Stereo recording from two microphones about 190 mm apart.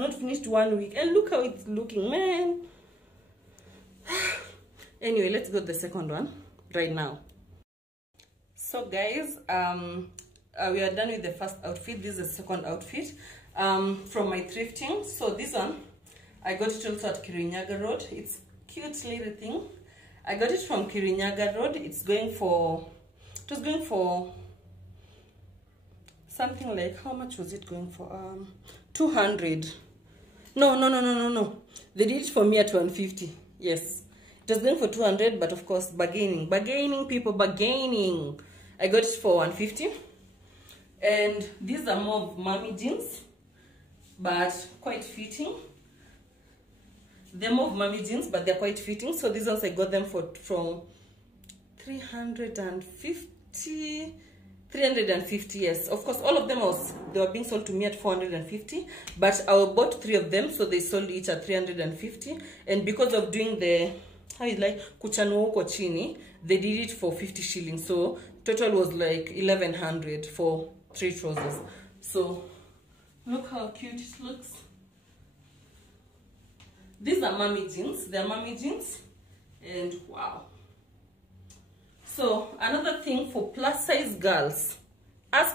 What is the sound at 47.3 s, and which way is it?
A woman's voice, 5° right (ahead or behind).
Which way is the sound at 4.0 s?
10° right (ahead or behind).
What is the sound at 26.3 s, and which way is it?
A woman's voice, 15° right (ahead or behind).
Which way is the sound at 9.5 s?
15° right (ahead or behind).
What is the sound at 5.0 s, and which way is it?
A woman's voice, 15° right (ahead or behind).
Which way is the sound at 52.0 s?
20° right (ahead or behind).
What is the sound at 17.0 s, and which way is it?
Speech, 10° right (ahead or behind).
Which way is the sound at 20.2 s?
15° right (ahead or behind).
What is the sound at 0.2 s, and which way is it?
Speech, 10° right (ahead or behind).